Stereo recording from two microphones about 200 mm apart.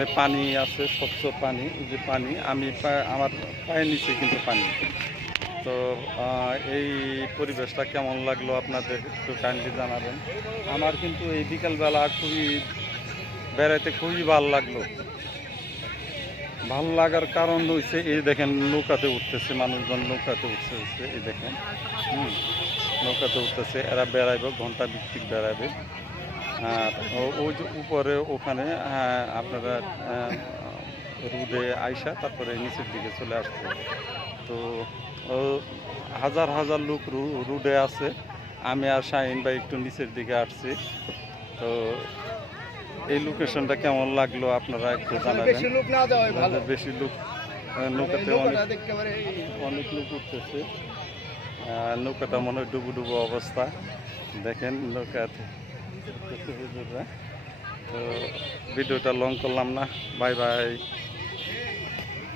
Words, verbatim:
पानी आछे स्वच्छ पानी जे पानी आमी आमार पाয়ের নিচে কিন্তু पानी तो এই পরিবেশটা কেমন লাগলো আপনাদের একটু কাইন্ডলি জানাবেন। আমার কিন্তু এই বিকালবেলা খুবই বেড়াইতে খুবই ভালো লাগলো। ভালো লাগার কারণ হচ্ছে এই দেখেন নৌকাতে উঠতেছে মানুষজন, নৌকাতে উঠতেছে এই দেখেন হুম নৌকাতে উঠতেছে, এরা বেড়াইবে ঘন্টা ভিত্তিক বেড়াবে। আর ওই যে উপরে ওখানে আপনারা রোদে আইসা তারপরে নিচের দিকে চলে আসছে। তো হাজার হাজার লোক রোদে আছে, আমি আর শাহিন ভাই একটু নিচের দিকে আসছি। তো এই লোকেশনটা কেমন লাগলো আপনারা একটু জানাবেন। বেশি লোক নৌকাতে অনেক অনেক লোক উঠতেছে, নৌকাটা মনে হয় ডুবু ডুবু অবস্থা দেখেন নৌকাতে। তো ভিডিওটা লং করলাম না, বাই বাই।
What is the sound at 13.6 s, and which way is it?
Speech, centre (ahead or behind).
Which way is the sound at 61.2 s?
45° left (ahead or behind).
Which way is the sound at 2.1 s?
5° right (ahead or behind).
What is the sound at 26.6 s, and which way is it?
Speech, 5° right (ahead or behind).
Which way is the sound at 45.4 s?
60° left (ahead or behind).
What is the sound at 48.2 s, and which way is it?
A man's voice, 60° left (ahead or behind).